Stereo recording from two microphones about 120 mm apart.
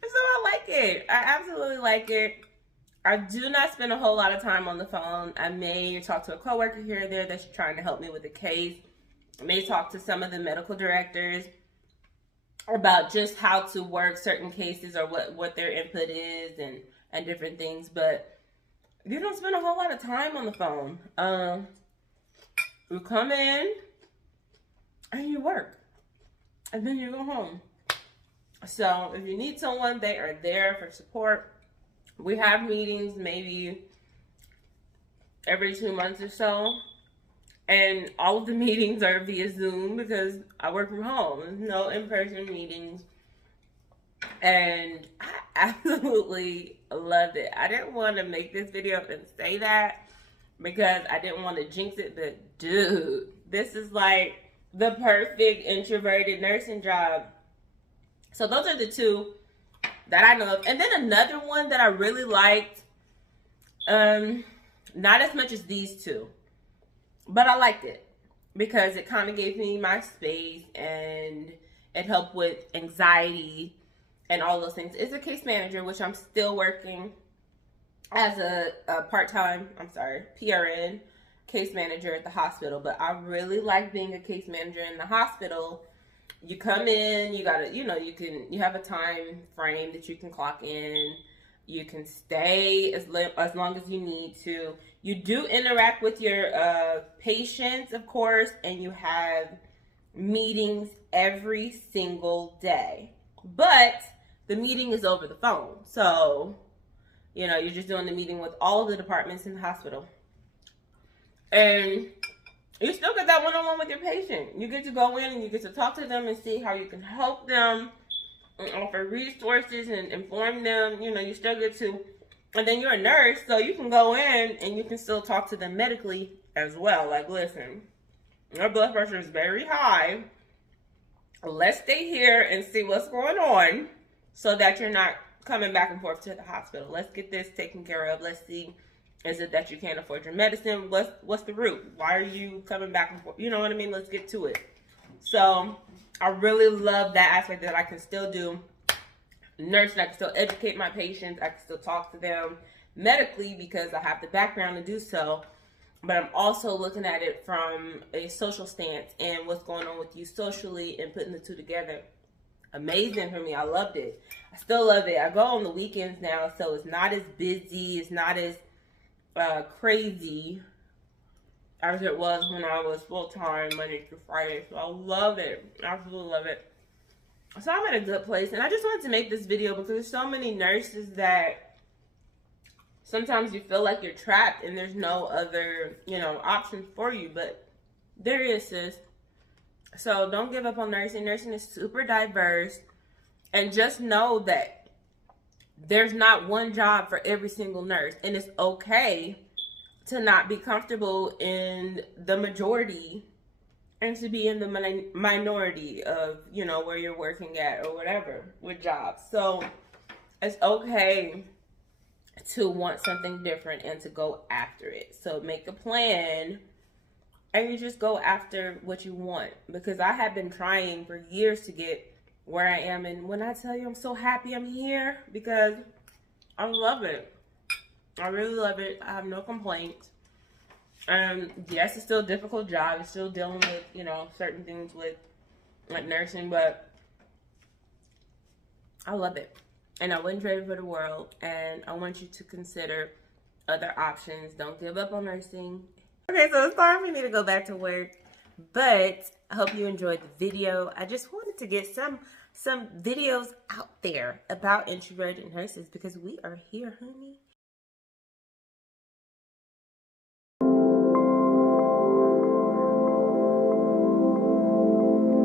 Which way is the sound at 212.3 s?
20° right (ahead or behind).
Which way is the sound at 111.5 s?
25° right (ahead or behind).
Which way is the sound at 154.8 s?
20° right (ahead or behind).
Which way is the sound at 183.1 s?
25° right (ahead or behind).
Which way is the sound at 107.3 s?
25° right (ahead or behind).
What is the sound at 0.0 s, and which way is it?
A woman's voice, 25° right (ahead or behind).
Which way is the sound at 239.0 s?
25° right (ahead or behind).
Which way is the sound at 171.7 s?
25° right (ahead or behind).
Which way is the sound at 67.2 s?
20° right (ahead or behind).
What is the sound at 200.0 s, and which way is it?
Speech, 25° right (ahead or behind).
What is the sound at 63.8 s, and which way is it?
A woman's voice, 25° right (ahead or behind).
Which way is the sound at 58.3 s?
25° right (ahead or behind).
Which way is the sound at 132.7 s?
25° right (ahead or behind).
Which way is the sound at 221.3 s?
20° right (ahead or behind).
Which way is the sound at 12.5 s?
25° right (ahead or behind).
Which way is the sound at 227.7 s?
Centre (ahead or behind).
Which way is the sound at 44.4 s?
25° right (ahead or behind).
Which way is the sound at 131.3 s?
25° right (ahead or behind).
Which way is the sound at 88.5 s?
25° right (ahead or behind).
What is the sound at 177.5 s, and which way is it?
Speech, 25° right (ahead or behind).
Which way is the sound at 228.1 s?
25° right (ahead or behind).